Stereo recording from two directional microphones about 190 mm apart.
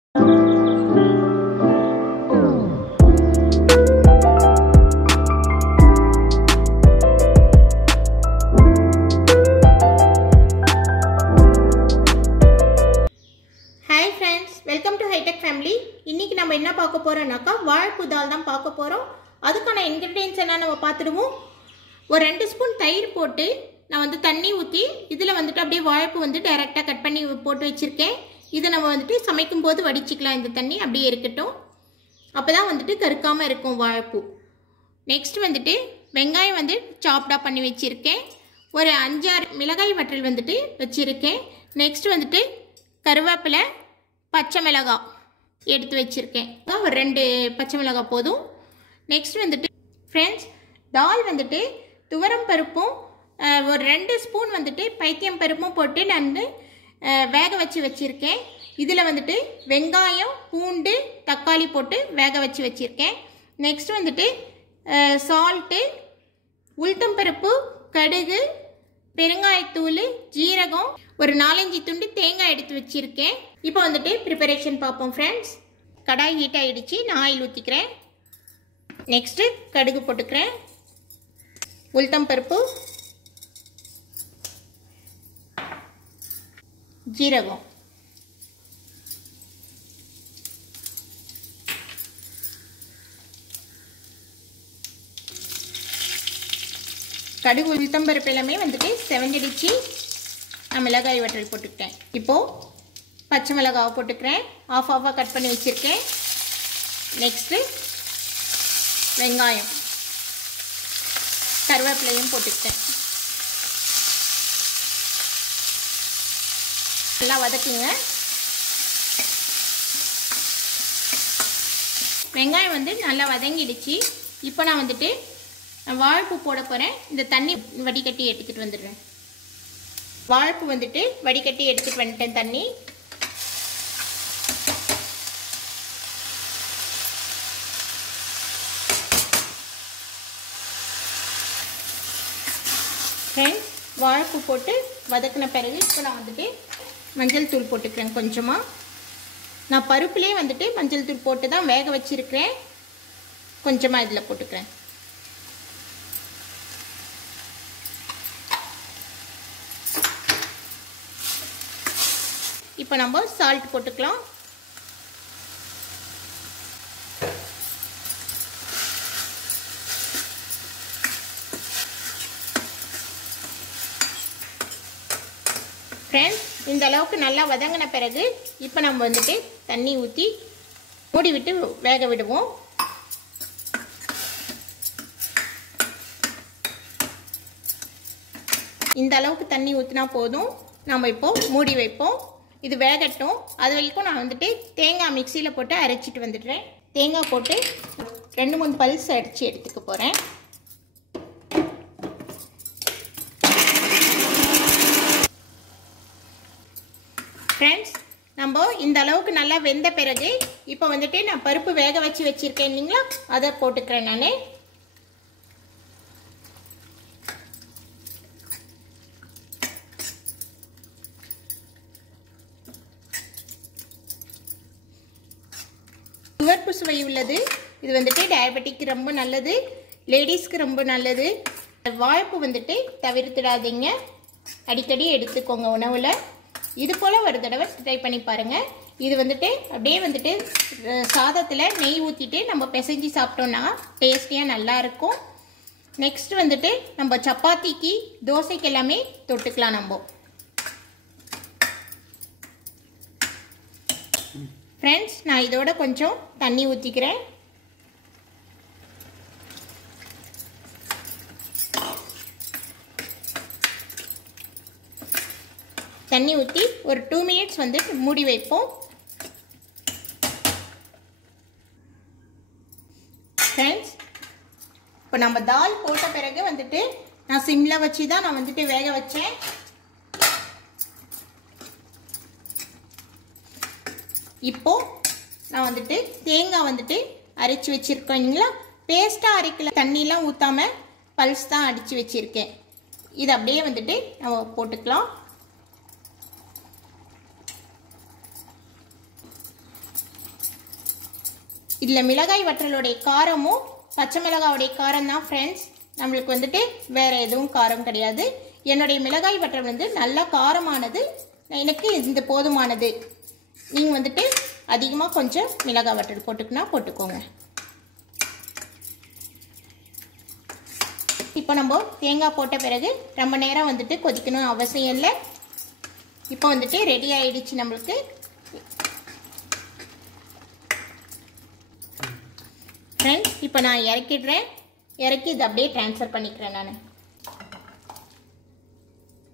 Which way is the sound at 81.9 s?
55° left (ahead or behind).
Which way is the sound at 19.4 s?
35° left (ahead or behind).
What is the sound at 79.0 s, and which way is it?
A woman's voice, 50° left (ahead or behind).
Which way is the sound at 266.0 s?
50° left (ahead or behind).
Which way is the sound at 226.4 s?
50° left (ahead or behind).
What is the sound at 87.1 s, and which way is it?
A woman's voice, 50° left (ahead or behind).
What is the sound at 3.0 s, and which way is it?
Music, centre (ahead or behind).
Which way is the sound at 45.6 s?
50° left (ahead or behind).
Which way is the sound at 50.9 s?
45° left (ahead or behind).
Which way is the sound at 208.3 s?
55° left (ahead or behind).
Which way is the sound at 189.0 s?
55° left (ahead or behind).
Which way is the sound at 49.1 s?
50° left (ahead or behind).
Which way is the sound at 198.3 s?
35° left (ahead or behind).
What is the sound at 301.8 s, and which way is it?
A woman's voice, 50° left (ahead or behind).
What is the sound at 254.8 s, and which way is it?
A woman's voice, 55° left (ahead or behind).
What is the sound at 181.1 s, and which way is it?
A woman's voice, 50° left (ahead or behind).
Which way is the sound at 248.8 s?
50° left (ahead or behind).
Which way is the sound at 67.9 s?
55° left (ahead or behind).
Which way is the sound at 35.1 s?
50° left (ahead or behind).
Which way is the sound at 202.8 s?
5° right (ahead or behind).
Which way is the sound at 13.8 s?
40° left (ahead or behind).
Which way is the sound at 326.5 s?
55° left (ahead or behind).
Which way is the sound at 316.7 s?
55° left (ahead or behind).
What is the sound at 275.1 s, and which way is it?
A woman's voice, 55° left (ahead or behind).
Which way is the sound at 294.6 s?
50° left (ahead or behind).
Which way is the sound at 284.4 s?
55° left (ahead or behind).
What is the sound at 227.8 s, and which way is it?
Speech, 55° left (ahead or behind).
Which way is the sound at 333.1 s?
60° left (ahead or behind).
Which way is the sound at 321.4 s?
45° left (ahead or behind).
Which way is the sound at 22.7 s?
45° left (ahead or behind).